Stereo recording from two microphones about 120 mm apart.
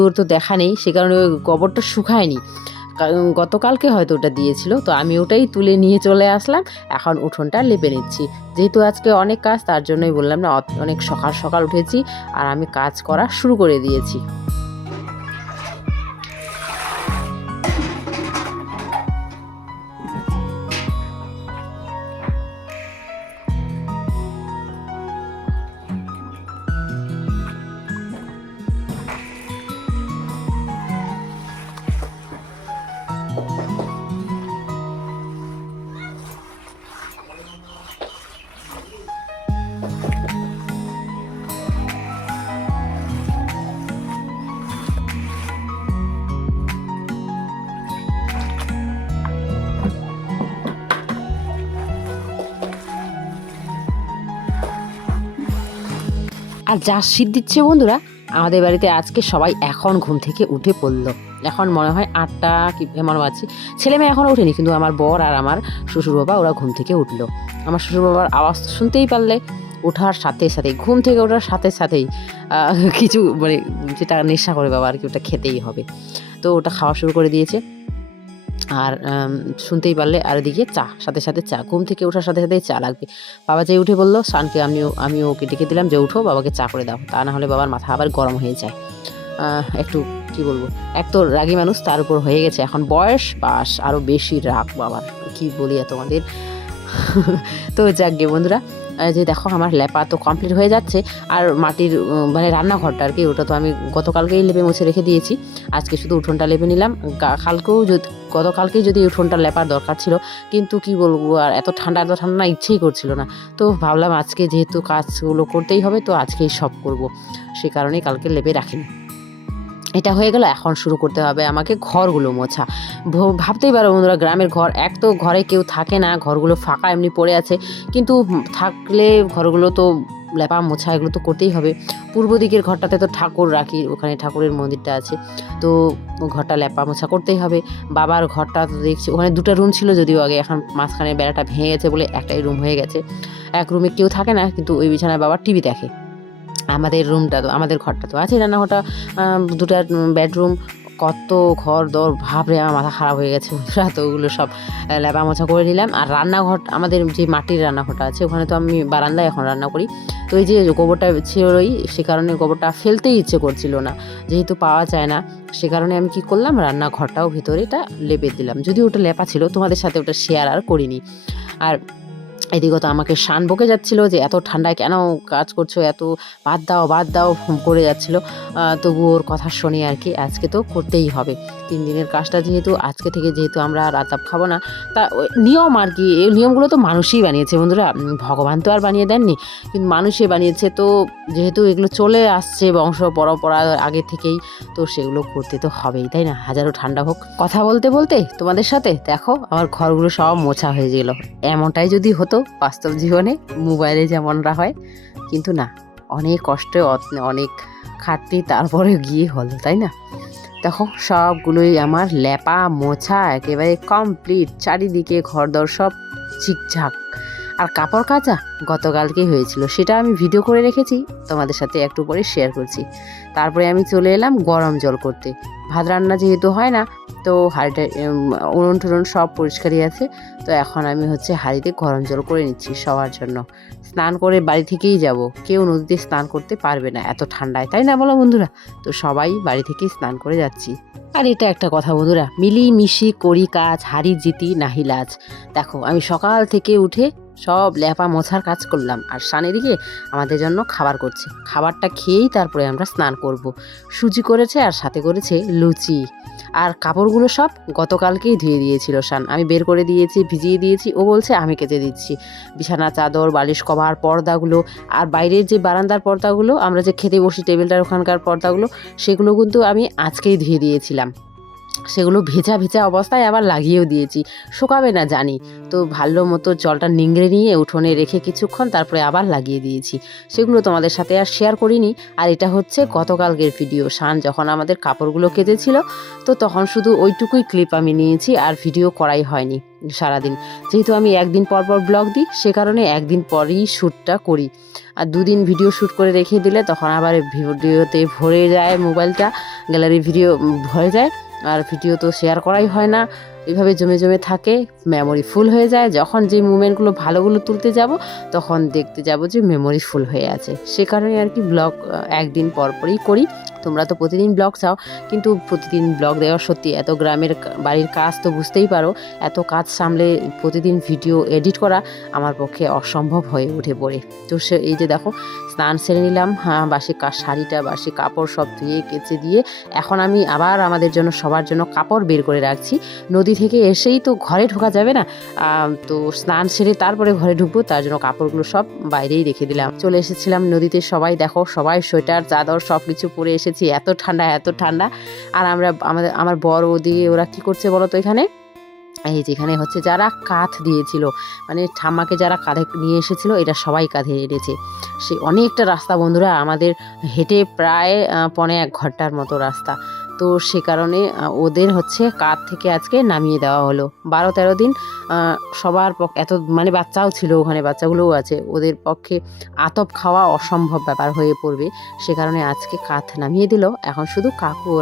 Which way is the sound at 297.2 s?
30° left (ahead or behind).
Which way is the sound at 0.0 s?
45° left (ahead or behind).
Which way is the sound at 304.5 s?
45° left (ahead or behind).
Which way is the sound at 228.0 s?
20° left (ahead or behind).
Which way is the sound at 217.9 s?
30° left (ahead or behind).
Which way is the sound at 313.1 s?
30° left (ahead or behind).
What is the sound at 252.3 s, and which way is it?
Speech, 30° left (ahead or behind).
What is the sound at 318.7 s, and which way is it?
Speech, 40° left (ahead or behind).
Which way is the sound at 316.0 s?
55° left (ahead or behind).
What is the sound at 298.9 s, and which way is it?
Speech, 35° left (ahead or behind).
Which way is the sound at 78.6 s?
55° left (ahead or behind).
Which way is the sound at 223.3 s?
35° left (ahead or behind).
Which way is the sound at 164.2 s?
45° left (ahead or behind).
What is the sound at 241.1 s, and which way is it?
Speech, 60° left (ahead or behind).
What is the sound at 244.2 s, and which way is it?
Speech, 45° left (ahead or behind).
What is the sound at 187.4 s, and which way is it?
Speech, 65° left (ahead or behind).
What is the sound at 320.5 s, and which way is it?
Speech, 45° left (ahead or behind).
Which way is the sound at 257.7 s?
40° left (ahead or behind).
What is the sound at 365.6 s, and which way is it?
Speech, 55° left (ahead or behind).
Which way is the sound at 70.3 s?
50° left (ahead or behind).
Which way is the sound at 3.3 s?
60° left (ahead or behind).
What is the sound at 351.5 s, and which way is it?
Speech, 30° left (ahead or behind).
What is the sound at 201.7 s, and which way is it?
Speech, 30° left (ahead or behind).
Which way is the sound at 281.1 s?
45° left (ahead or behind).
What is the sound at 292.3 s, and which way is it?
Speech, 45° left (ahead or behind).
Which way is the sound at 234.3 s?
45° left (ahead or behind).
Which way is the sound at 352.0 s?
45° left (ahead or behind).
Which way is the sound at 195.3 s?
60° left (ahead or behind).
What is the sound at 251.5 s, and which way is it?
Speech, 50° left (ahead or behind).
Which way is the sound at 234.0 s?
40° left (ahead or behind).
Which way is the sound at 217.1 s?
30° left (ahead or behind).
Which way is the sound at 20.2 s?
Centre (ahead or behind).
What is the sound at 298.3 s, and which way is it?
Speech, 55° left (ahead or behind).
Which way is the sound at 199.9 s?
40° left (ahead or behind).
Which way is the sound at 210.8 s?
30° left (ahead or behind).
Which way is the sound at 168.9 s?
90° left.